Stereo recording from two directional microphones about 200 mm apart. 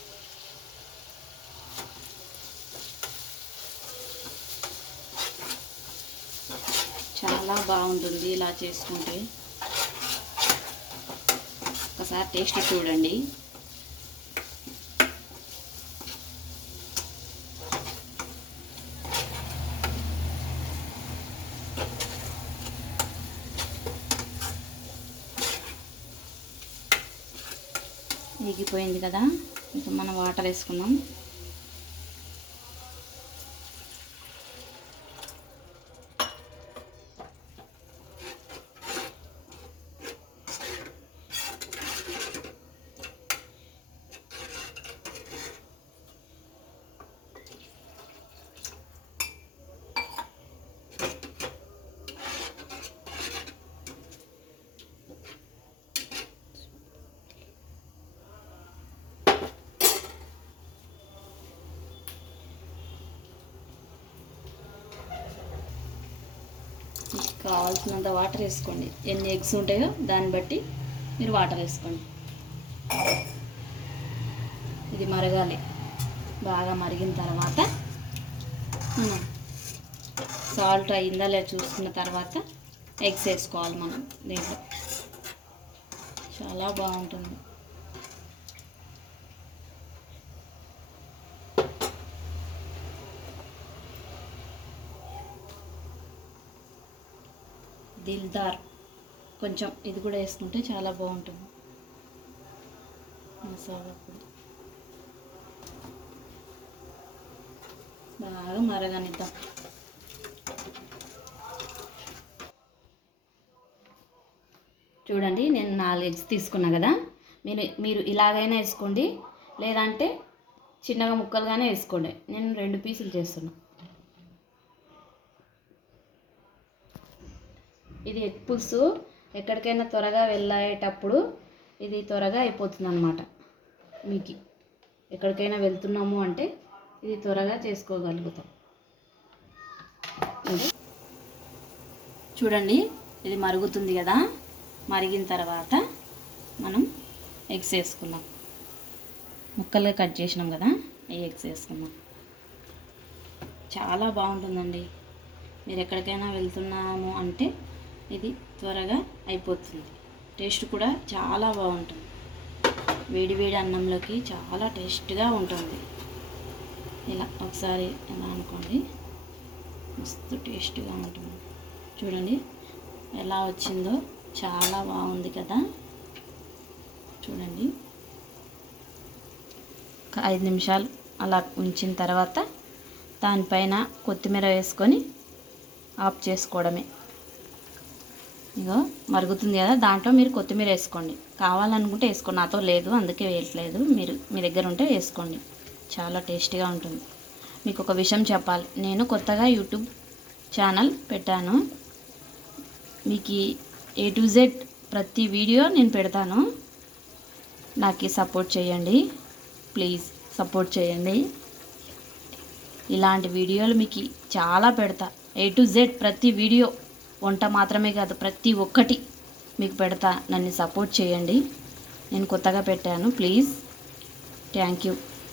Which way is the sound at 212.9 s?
25° right (ahead or behind).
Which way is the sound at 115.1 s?
40° left (ahead or behind).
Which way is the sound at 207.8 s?
25° right (ahead or behind).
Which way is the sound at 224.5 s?
25° right (ahead or behind).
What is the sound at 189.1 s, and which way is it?
Speech, 30° right (ahead or behind).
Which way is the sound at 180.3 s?
25° right (ahead or behind).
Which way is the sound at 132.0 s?
30° left (ahead or behind).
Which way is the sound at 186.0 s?
25° right (ahead or behind).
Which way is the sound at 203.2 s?
25° right (ahead or behind).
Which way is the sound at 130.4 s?
35° left (ahead or behind).